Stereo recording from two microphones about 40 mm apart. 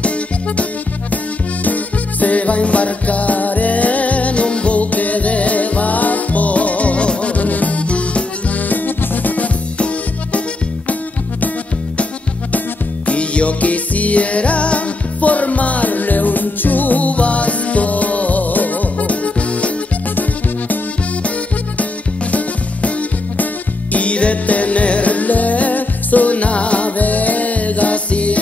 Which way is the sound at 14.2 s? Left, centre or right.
Left.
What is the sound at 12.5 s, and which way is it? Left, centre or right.
Music, left.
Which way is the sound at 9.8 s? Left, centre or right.
Left.